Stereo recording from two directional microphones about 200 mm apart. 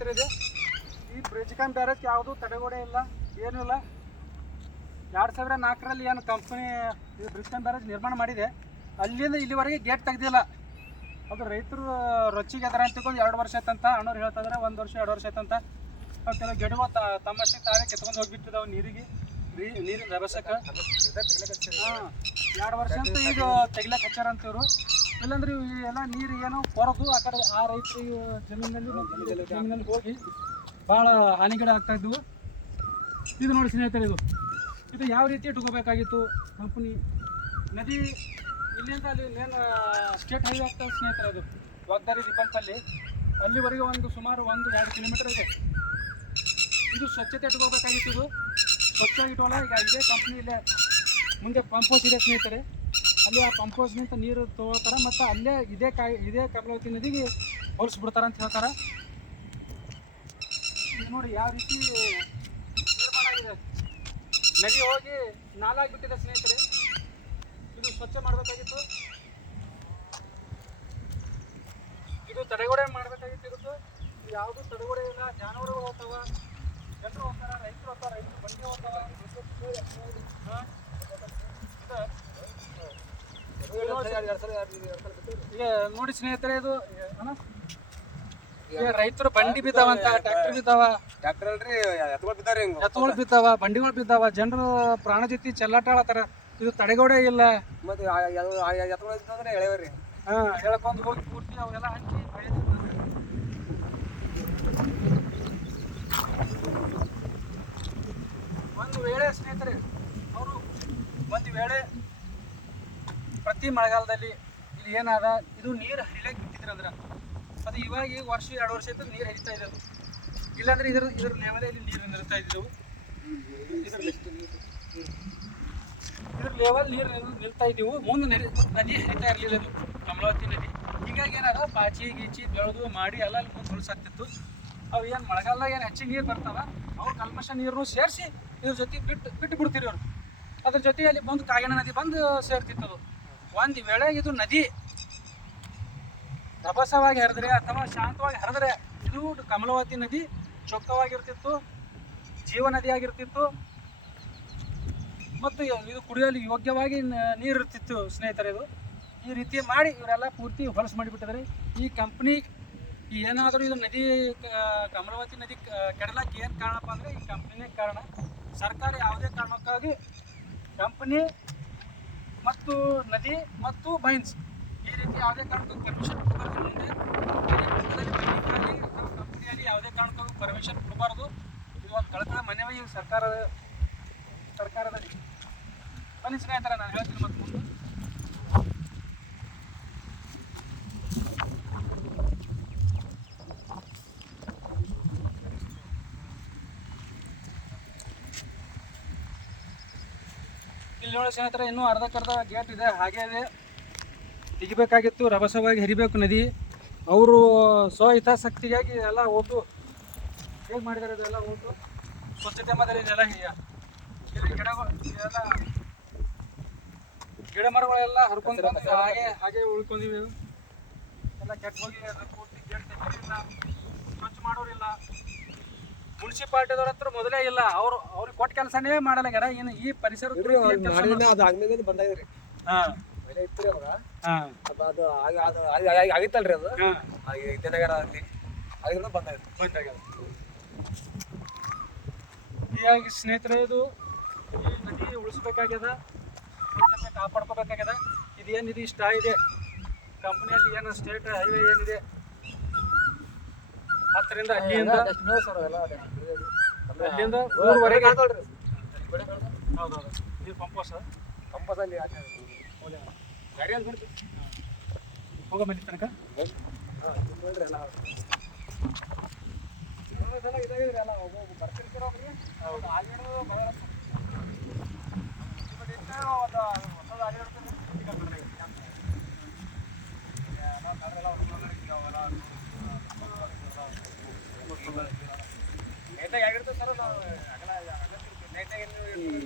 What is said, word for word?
ಈ bridge come barrage ಯಾವುದು ತಡೆಗೋಡೆ ಇಲ್ಲ, ಏನಿಲ್ಲ. ಎರಡು ಸಾವಿರ ನಾಲ್ಕರಲ್ಲಿ ಏನು ಕಂಪ್ನಿ ಈ ಬ್ರಿಡ್ಜ್ ಕಮ್ ಬ್ಯಾರೇಜ್ ನಿರ್ಮಾಣ ಮಾಡಿದೆ, ಅಲ್ಲಿಂದ ಇಲ್ಲಿವರೆಗೆ ಗೇಟ್ ತೆಗೆದಿಲ್ಲ. ಅದು ರೈತರು ರೊಚ್ಚಿಗೆ ಅದರ ಅಂತ ತಿಳ್ಕೊಂಡು ಎರಡು ವರ್ಷ ಆಯ್ತಂತ ಅಣ್ಣವ್ರು ಹೇಳ್ತಾ ಇದ್ದಾರೆ. ಒಂದು ವರ್ಷ ಎರಡು ವರ್ಷ ಆಯ್ತಂತ ಅವ್ರು ಕೆಲವು ಗಿಡಗಳು ತಮ್ಮಷ್ಟೇ ತಾವೇ ಕೆತ್ಕೊಂಡು ಹೋಗಿಬಿಟ್ಟಿದ್ದಾವೆ ನೀರಿಗೆ, ನೀರಿನ ರಭಸಕ್ಕೆ. ಹಾಂ, ಎರಡು ವರ್ಷ ಅಂತ ಈಗ ತೆಗಿಲಕ್ಕೆ ಹಚ್ಚಾರ ಅಂತಿವ್ರು. ಇಲ್ಲಾಂದ್ರೆ ಎಲ್ಲ ನೀರು ಏನೋ ಕೊರದು ಆ ಕಡೆ ಆ ರೈತರಿಗೆ ಜಮೀನಲ್ಲಿ ಜಮೀನಲ್ಲಿ ಹೋಗಿ ಭಾಳ ಹಾನಿಗಿಡ ಆಗ್ತಾ ಇದ್ವು. ಇದು ನೋಡಿ ಸ್ನೇಹಿತರೆ, ಇದು ಇದು ಯಾವ ರೀತಿ ಇಟ್ಕೋಬೇಕಾಗಿತ್ತು ಕಂಪ್ನಿ. ನದಿ ಇಲ್ಲಿಂದ ಅಲ್ಲಿ ಏನು ಸ್ಟೇಟ್ ಹೈವೇ ಆಗ್ತದೆ ಸ್ನೇಹಿತರೆ, ಅದು ವಾಗ್ದಾರಿ ರಿಬ್ಬನ್ಪಲ್ಲಿ ಅಲ್ಲಿವರೆಗೆ ಒಂದು ಸುಮಾರು ಒಂದು ಎರಡು ಕಿಲೋಮೀಟರ್ ಇದೆ. ಇದು ಸ್ವಚ್ಛತೆ ಇಟ್ಕೋಬೇಕಾಗಿತ್ತು. ಇದು ಸ್ವಚ್ಛವಾಗಿ ಇಟ್ಟೋಲ್ಲ. ಈಗ ಇದೇ ಕಂಪ್ನಿ ಇಲ್ಲೇ ಮುಂದೆ ಪಂಪ್ ಹೌಸ್ ಇದೆ ಸ್ನೇಹಿತರೆ, ಅಲ್ಲಿ ಆ ಪಂಪ್ ಹೌಸ್ನಿಂದ ನೀರು ತೊಗೊಳ್ತಾರೆ ಮತ್ತು ಅಲ್ಲೇ ಇದೇ ಕಾಯಿ ಇದೇ ಕಮಲಾವತಿ ನದಿಗೆ ಹೋಲಿಸ್ಬಿಡ್ತಾರೆ ಅಂತ ಹೇಳ್ತಾರೆ. ನೋಡಿ ಯಾವ ರೀತಿ ನಿರ್ಮಾಣ ಆಗಿದೆ. ನದಿ ಹೋಗಿ ನಾಲಾಗಿಬಿಟ್ಟಿದೆ ಸ್ನೇಹಿತರೆ. ಇದು ಸ್ವಚ್ಛ ಮಾಡಬೇಕಾಗಿತ್ತು, ಇದು ತಡೆಗೋಡೆ ಮಾಡಬೇಕಾಗಿತ್ತು. ಇರುತ್ತೆ ಯಾವುದು ತಡೆಗೋಡೆ ಇಲ್ಲ. ಜಾನುವಾರುಗಳು ಹೋಗ್ತಾವ, ಜನರು ಹೋಗ್ತಾರೆ, ರೈತರು ಹೋಗ್ತಾರೆ, ರೈತರು ಬಂಡಿ ಹೋಗ್ತಾವ. ಹಾಂ, ಈಗ ನೋಡಿ ಸ್ನೇಹಿತರೆ, ಇದು ರೈತರು ಬಂಡಿ ಬಿದ್ದಾವಂತ, ಟ್ರ್ಯಾಕ್ಟರ್ ಬಿದ್ದಾವ, ಟ್ರ್ಯಾಕ್ಟರ್ ಅಲ್ರಿ ಎತ್ತುಗಳು ಬಿದ್ದಾವ, ಬಂಡಿಗಳು ಬಿದ್ದಾವ, ಜನರು ಪ್ರಾಣ ಜೊತೆ ಚೆಲ್ಲಾಟ ಆಡತ್ತಾರ. ಇದು ತಡೆಗೋಡೆ ಇಲ್ಲ. ಮತ್ತೆ ಎಳೆವರಿ ಹಾಂ ಹೇಳ್ಕೊಂಡು ಹೋಗಿ ಪೂರ್ತಿ ಅವೆಲ್ಲ ಹಂಚಿ ಒಂದು ವೇಳೆ ಸ್ನೇಹಿತರೆ ಅವರು ಒಂದು ವೇಳೆ ಪ್ರತಿ ಮಳೆಗಾಲದಲ್ಲಿ ಇಲ್ಲಿ ಏನಾದ ಇದು ನೀರು ಹರಿಲಿಕ್ಕೆ ಬಿಟ್ಟಿದ್ರು ಅಂದ್ರೆ ಅದು ಇವಾಗ ಈಗ ವರ್ಷ ಎರಡು ವರ್ಷ ಇತ್ತು ನೀರು ಹರಿತಾ ಇದ್ದದು. ಇಲ್ಲಾಂದ್ರೆ ಇದ್ರ ಇದ್ರ ಲೆವೆಲಲ್ಲಿ ನೀರು ನಿಲ್ತಾ ಇದ್ದವು. ಇದ್ರ ಲೆವೆಲ್ ನೀರು ನಿಲ್ತಾ ಇದ್ದೀವು. ಮುಂದೆ ನದಿ ನದಿ ಹರಿತಾ ಇರಲಿಲ್ಲ, ಅದು ಕಮಲಾವತಿ ನದಿ. ಹೀಗಾಗಿ ಏನಾದ ಪಾಚಿ ಗೀಚಿ ಬೆಳೆದು ಮಾಡಿ ಎಲ್ಲ ಮುಂದೆ ಹೊಲಸಾಗ್ತಿತ್ತು. ಅವು ಏನು ಮಳೆಗಾಲದಾಗ ಏನು ಹೆಚ್ಚಿಗೆ ನೀರು ಬರ್ತಾವ, ಅವು ಕಲ್ಮಶ ನೀರನ್ನು ಸೇರಿಸಿ ಇದ್ರ ಜೊತೆ ಬಿಟ್ಟು ಬಿಟ್ಟು ಬಿಡ್ತೀರಿ ಅವ್ರು. ಅದ್ರ ಜೊತೆ ಅಲ್ಲಿ ಬಂದು ಕಾಗಿನ ನದಿ ಬಂದು ಸೇರ್ತಿತ್ತು. ಅದು ಒಂದು ವೇಳೆ ಇದು ನದಿ ರಭಸವಾಗಿ ಹರಿದ್ರೆ ಅಥವಾ ಶಾಂತವಾಗಿ ಹರಿದ್ರೆ ಇದು ಕಮಲಾವತಿ ನದಿ ಚೊಕ್ಕವಾಗಿರ್ತಿತ್ತು, ಜೀವ ನದಿಯಾಗಿರ್ತಿತ್ತು ಮತ್ತು ಇದು ಕುಡಿಯಲು ಯೋಗ್ಯವಾಗಿ ನೀರು ಇರ್ತಿತ್ತು ಸ್ನೇಹಿತರೆ. ಇದು ಈ ರೀತಿ ಮಾಡಿ ಇವರೆಲ್ಲ ಪೂರ್ತಿ ಹೊಲಸು ಮಾಡಿಬಿಟ್ಟಿದ್ದಾರೆ. ಈ ಕಂಪ್ನಿ ಏನಾದರೂ ಇದು ನದಿ ಕಮಲಾವತಿ ನದಿ ಕೆಡಲಕ್ಕೆ ಏನು ಕಾರಣಪ್ಪ ಅಂದರೆ ಈ ಕಂಪ್ನಿನೇ ಕಾರಣ. ಸರ್ಕಾರ ಯಾವುದೇ ಕಾರಣಕ್ಕಾಗಿ ಕಂಪ್ನಿ ಮತ್ತು ನದಿ ಮತ್ತು ಮೈನ್ಸ್ ಈ ರೀತಿ ಯಾವುದೇ ಕಾರಣಕ್ಕೂ ಪರ್ಮಿಷನ್ ಕೊಡಬಾರ್ದು. ಮುಂದೆ ಕಂಪ್ನಿಯಲ್ಲಿ ಯಾವುದೇ ಕಾರಣಕ್ಕೂ ಪರ್ಮಿಷನ್ ಕೊಡಬಾರ್ದು. ಇದು ಒಂದು ಕಳಕಳ ಮನವಿ ಸರ್ಕಾರದ ಸರ್ಕಾರದಲ್ಲಿ. ಬನ್ನಿ ಸ್ನೇಹಿತರೆ, ನಾನು ಹೇಳ್ತೀನಿ ಮತ್ತೆ ಮುಂದೆ. ಇಲ್ಲಿ ನೋಡಿ ಸ್ನೇಹಿತರೆ, ಇನ್ನೂ ಅರ್ಧಕ್ಕರ್ಧ ಗೇಟ್ ಇದೆ, ಹಾಗೇ ಇದೆ. ತೆಗಿಬೇಕಾಗಿತ್ತು, ರಭಸವಾಗಿ ಹರಿಬೇಕು ನದಿ. ಅವರು ಸ್ವ ಹಿತಾಸಕ್ತಿಯಾಗಿ ಎಲ್ಲ ಓಟು ಹೇಗೆ ಮಾಡಿದ್ದಾರೆ, ಅದೆಲ್ಲ ಓಟು ಸ್ವಚ್ಛತೆ ಮಾದಲ್ಲಿ ಇದೆಲ್ಲ ಇಲ್ಲಿ ಗಿಡಗಳು ಇದೆಲ್ಲ ಗಿಡ ಮರಗಳೆಲ್ಲ ಹರ್ಕೊಂಡು ಬಂದು ಹಾಗೆ ಹಾಗೆ ಉಳ್ಕೊಂಡಿವಿ. ಎಲ್ಲ ಕೆಟ್ಟ ಹೋಗಿ ಪೂರ್ತಿ ಗೇಟ್ ತೆಗಿಲಿಲ್ಲ, ಸ್ವಚ್ಛ ಮಾಡೋರಿಲ್ಲ. ಮುನ್ಸಿಪಾಲ್ಟಿದವ್ರ ಹತ್ರ ಮೊದಲೇ ಇಲ್ಲ, ಅವರು ಅವ್ರಿಗೆ ಕೊಟ್ಟ ಕೆಲಸನೇ ಮಾಡಲಾಗ್ಯಾರ. ಇನ್ನು ಈ ಪರಿಸರ ಹಾಂ ಆಗಿತ್ತಲ್ರಿ, ಅದು ಹೀಗಾಗಿ ಸ್ನೇಹಿತರೆ, ಇದು ಈ ನದಿ ಉಳಿಸ್ಬೇಕಾಗ್ಯದ, ಕಾಪಾಡ್ಕೋಬೇಕಾಗ್ಯದ. ಇದೇನಿದೆ ಇಷ್ಟ ಇದೆ ಕಂಪ್ನಿಯಲ್ಲಿ ಏನು ಸ್ಟೇಟ್ ಹೈವೇ ಏನಿದೆ ಹತ್ತರಿಂದ ಅಲ್ಲಿಂದ ಅಲ್ಲಿಂದ ಊರವರೆಗೆ ಹೌದೌದು. ಇದು ಪಂಪೋಸ್ ಪಂಪೋಸಲ್ಲಿ ಹೋಗೋ ಮನೆ ತನಕ ಇದಾಗಿದ್ರಿ ಎಲ್ಲ ಬರ್ತಿರ್ತೀರ ಹೌದು. ಆಗಿರೋ ಒಂದು ಹೊಸದು ಆಗಿ ನೈಟಾಗಿ ಆಗಿರ್ತದೆ ಸರ್. ನಾವು ಅಗಲ ನೈಟಾಗಿ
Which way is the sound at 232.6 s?
20° right (ahead or behind).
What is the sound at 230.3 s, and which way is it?
A man's voice, 40° left (ahead or behind).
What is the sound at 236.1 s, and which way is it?
Speech, centre (ahead or behind).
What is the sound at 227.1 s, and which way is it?
A man's voice, 10° right (ahead or behind).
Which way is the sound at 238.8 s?
15° right (ahead or behind).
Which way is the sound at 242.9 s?
60° right (ahead or behind).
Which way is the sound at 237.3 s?
5° right (ahead or behind).